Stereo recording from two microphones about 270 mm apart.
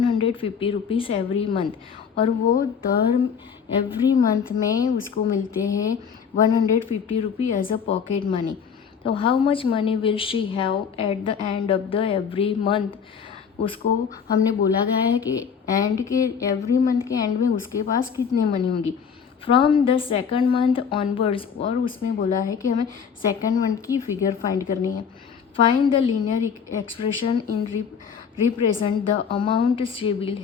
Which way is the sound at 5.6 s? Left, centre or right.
Centre.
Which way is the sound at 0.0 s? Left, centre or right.
Centre.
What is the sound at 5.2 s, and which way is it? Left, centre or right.
A woman's voice, left.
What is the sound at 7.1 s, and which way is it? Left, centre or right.
A woman's voice, left.